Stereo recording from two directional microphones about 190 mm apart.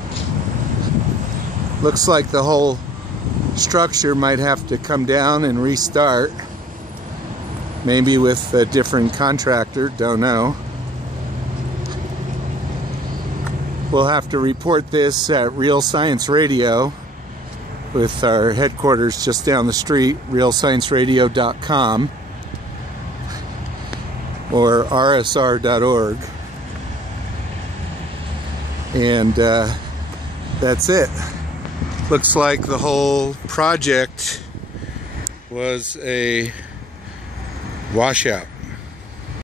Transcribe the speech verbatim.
Looks like the whole structure might have to come down and restart. Maybe with a different contractor, don't know. We'll have to report this at Real Science Radio with our headquarters just down the street, real science radio dot com or R S R dot org. And uh, that's it. Looks like the whole project was a washout.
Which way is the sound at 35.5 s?
5° right (ahead or behind).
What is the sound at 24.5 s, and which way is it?
Speech, 20° right (ahead or behind).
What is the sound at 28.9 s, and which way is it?
Speech, 25° right (ahead or behind).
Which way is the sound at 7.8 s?
20° right (ahead or behind).